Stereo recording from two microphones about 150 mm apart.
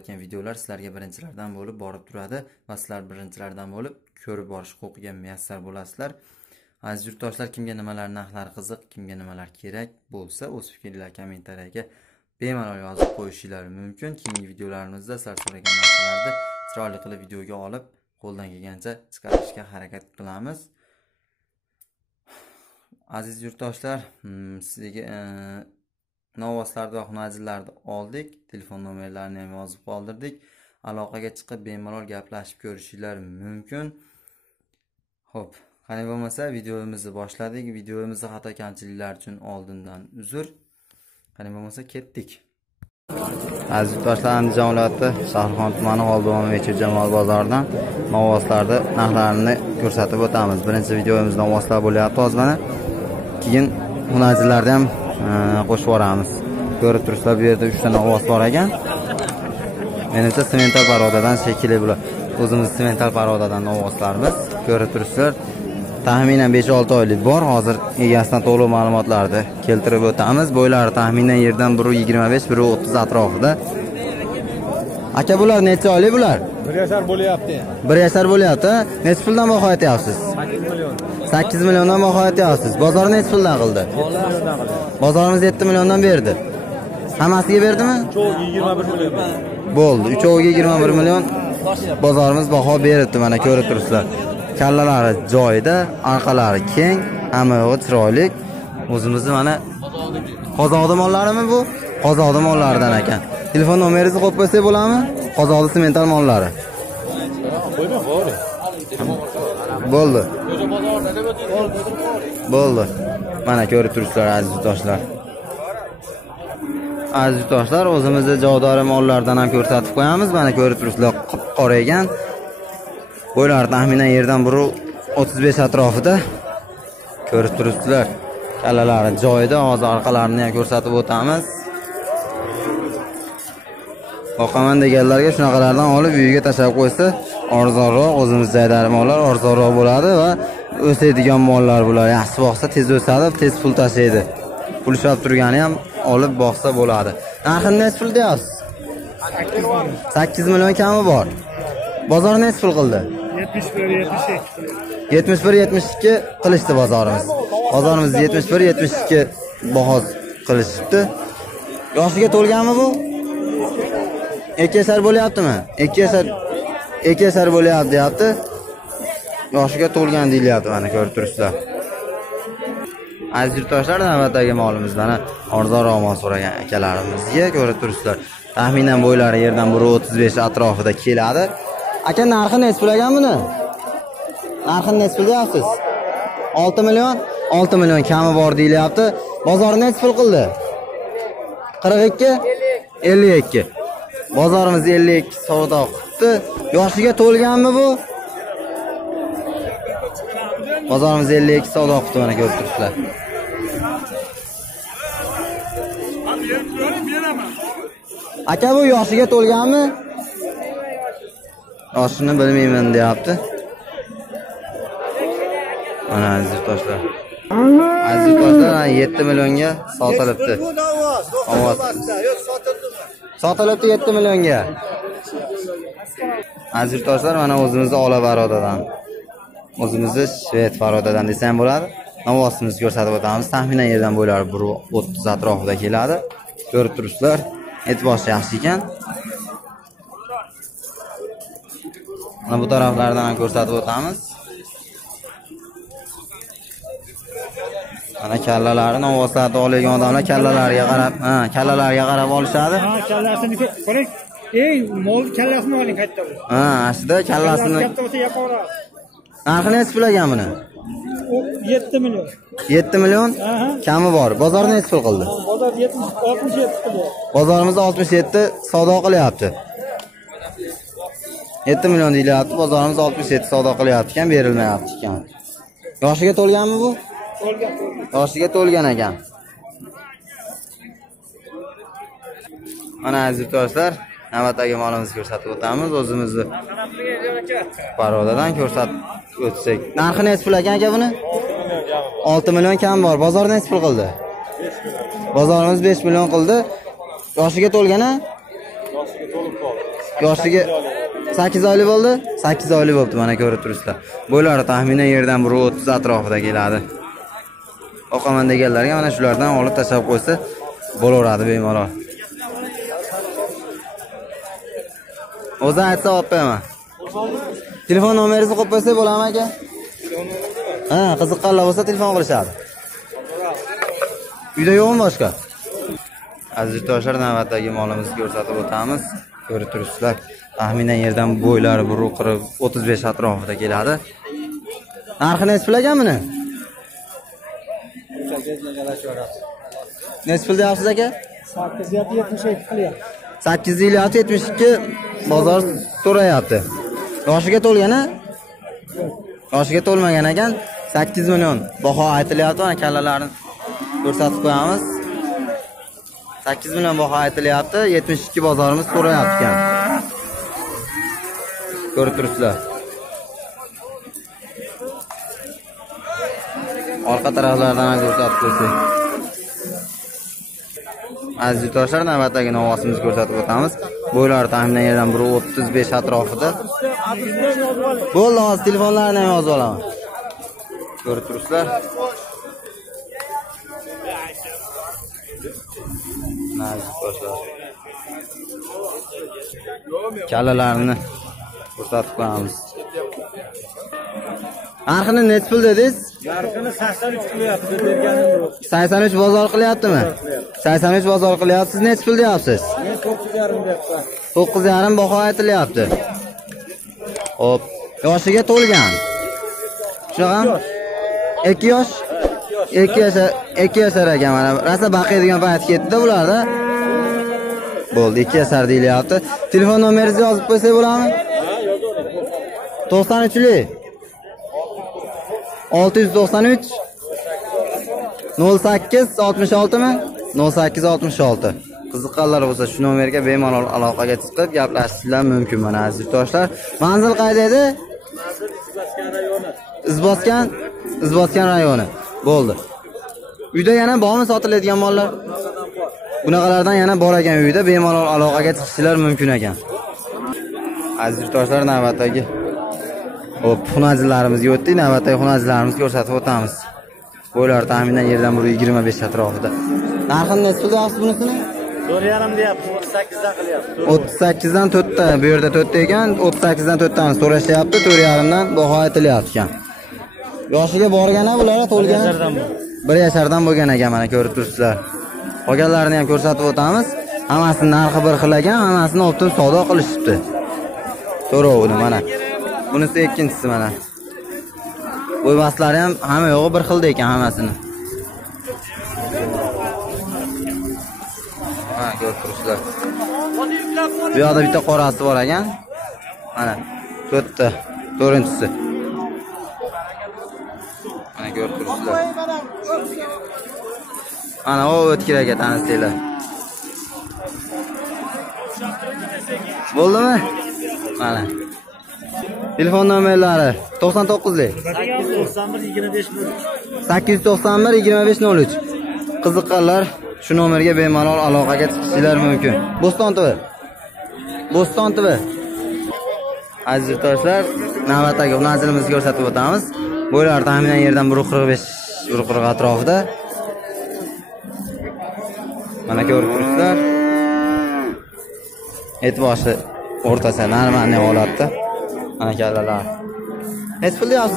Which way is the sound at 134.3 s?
10° right (ahead or behind).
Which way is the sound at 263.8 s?
15° right (ahead or behind).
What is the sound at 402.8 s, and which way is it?
Speech, 30° left (ahead or behind).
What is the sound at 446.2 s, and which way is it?
A man's voice, 5° right (ahead or behind).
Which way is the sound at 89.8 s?
10° right (ahead or behind).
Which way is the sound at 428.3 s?
Centre (ahead or behind).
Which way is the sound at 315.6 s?
10° right (ahead or behind).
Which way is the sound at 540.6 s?
15° left (ahead or behind).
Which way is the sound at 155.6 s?
25° right (ahead or behind).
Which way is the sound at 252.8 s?
75° right (ahead or behind).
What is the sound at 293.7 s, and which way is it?
A man's voice, 5° right (ahead or behind).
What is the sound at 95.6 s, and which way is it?
A man's voice, 15° right (ahead or behind).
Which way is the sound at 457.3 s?
10° right (ahead or behind).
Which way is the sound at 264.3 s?
25° right (ahead or behind).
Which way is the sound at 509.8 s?
15° right (ahead or behind).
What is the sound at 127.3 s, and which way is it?
A man's voice, 10° right (ahead or behind).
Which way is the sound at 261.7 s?
90° right.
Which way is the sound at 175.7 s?
10° right (ahead or behind).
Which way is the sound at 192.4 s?
10° left (ahead or behind).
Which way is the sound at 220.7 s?
60° right (ahead or behind).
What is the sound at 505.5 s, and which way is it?
Speech, 15° left (ahead or behind).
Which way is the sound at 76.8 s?
20° left (ahead or behind).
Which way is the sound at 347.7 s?
5° left (ahead or behind).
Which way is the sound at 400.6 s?
5° right (ahead or behind).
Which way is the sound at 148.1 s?
30° right (ahead or behind).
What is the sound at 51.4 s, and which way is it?
A man's voice, 15° right (ahead or behind).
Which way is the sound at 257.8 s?
90° right.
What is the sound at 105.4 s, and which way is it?
A man's voice, 15° right (ahead or behind).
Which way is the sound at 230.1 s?
Centre (ahead or behind).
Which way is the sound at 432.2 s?
10° right (ahead or behind).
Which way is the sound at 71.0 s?
10° right (ahead or behind).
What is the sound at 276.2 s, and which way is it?
Speech, 45° right (ahead or behind).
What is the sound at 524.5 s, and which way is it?
Speech, 35° right (ahead or behind).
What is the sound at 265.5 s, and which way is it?
Speech, 75° right (ahead or behind).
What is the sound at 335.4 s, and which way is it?
Speech, 20° right (ahead or behind).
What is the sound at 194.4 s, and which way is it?
A man's voice, 15° right (ahead or behind).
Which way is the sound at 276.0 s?
30° right (ahead or behind).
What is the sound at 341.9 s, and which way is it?
Speech, 45° left (ahead or behind).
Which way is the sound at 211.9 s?
20° right (ahead or behind).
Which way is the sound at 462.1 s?
80° right.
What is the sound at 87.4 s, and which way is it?
Speech, 5° right (ahead or behind).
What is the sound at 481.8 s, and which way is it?
Speech, 20° left (ahead or behind).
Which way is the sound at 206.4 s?
90° right.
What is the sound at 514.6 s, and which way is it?
Speech, 90° right.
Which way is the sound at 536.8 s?
90° right.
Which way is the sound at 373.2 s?
10° left (ahead or behind).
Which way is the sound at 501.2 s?
5° right (ahead or behind).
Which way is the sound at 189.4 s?
10° left (ahead or behind).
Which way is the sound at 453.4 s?
15° right (ahead or behind).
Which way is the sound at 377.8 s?
10° left (ahead or behind).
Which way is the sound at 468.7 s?
35° right (ahead or behind).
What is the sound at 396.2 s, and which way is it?
Speech, 30° left (ahead or behind).